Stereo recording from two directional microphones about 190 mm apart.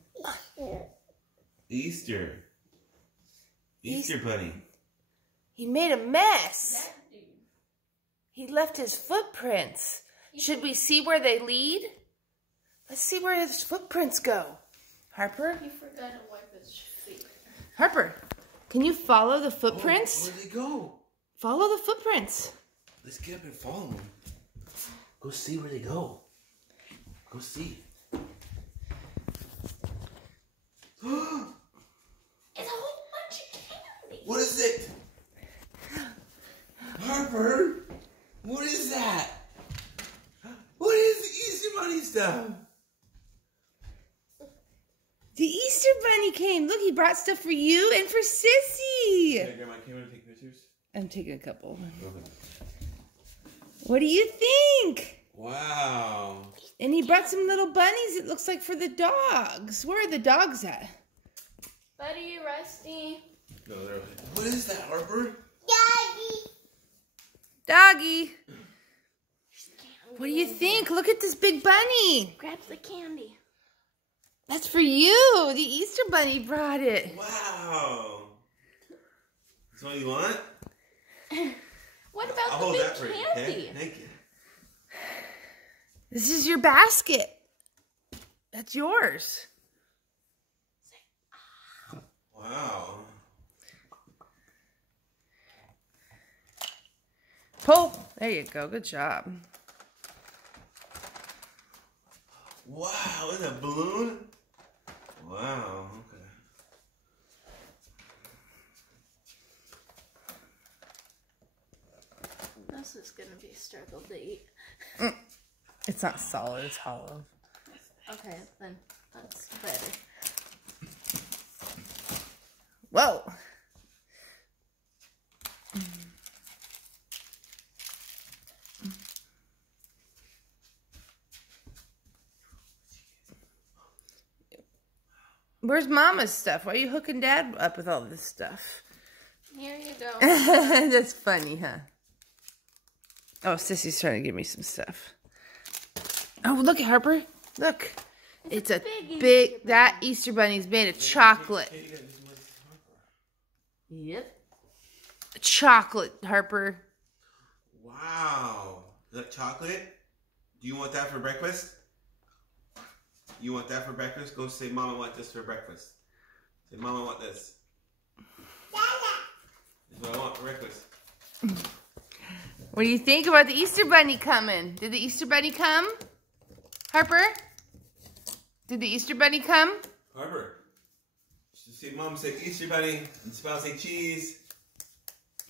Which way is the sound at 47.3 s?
40° right (ahead or behind).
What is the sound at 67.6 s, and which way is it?
A woman's voice, 5° right (ahead or behind).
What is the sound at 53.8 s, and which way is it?
Speech, 60° right (ahead or behind).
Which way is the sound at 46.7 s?
40° right (ahead or behind).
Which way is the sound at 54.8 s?
35° right (ahead or behind).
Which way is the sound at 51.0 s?
35° right (ahead or behind).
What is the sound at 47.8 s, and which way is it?
A woman's voice, 70° right (ahead or behind).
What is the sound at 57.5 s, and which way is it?
Speech, 40° right (ahead or behind).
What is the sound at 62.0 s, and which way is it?
A woman's voice, 10° right (ahead or behind).